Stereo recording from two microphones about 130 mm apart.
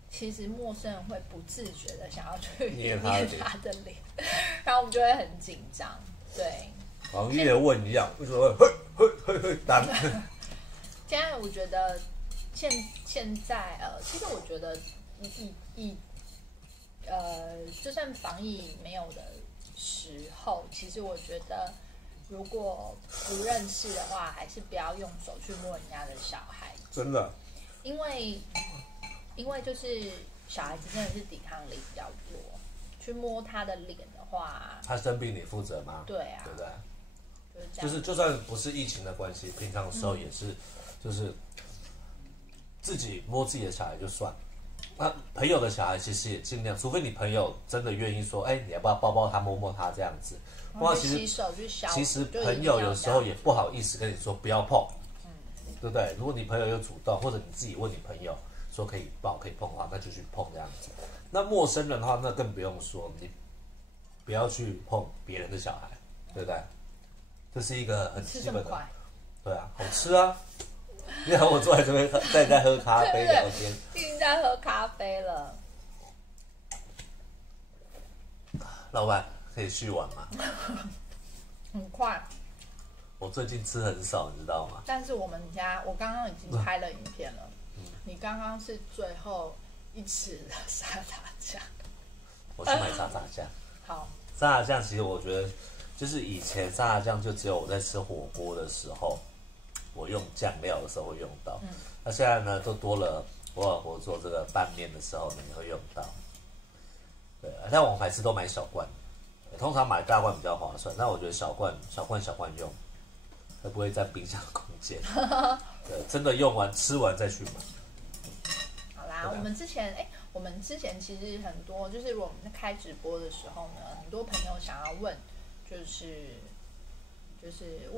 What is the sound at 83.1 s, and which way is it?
Speech, 20° left (ahead or behind).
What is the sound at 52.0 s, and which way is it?
Speech, 20° left (ahead or behind).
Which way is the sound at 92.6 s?
25° left (ahead or behind).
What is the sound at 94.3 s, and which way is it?
Speech, 20° left (ahead or behind).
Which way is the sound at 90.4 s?
10° right (ahead or behind).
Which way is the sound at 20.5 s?
5° right (ahead or behind).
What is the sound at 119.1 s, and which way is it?
A woman's voice, 5° right (ahead or behind).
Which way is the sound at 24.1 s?
10° right (ahead or behind).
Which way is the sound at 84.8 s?
10° right (ahead or behind).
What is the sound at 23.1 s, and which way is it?
Speech, 30° left (ahead or behind).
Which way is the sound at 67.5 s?
25° left (ahead or behind).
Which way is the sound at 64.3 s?
30° left (ahead or behind).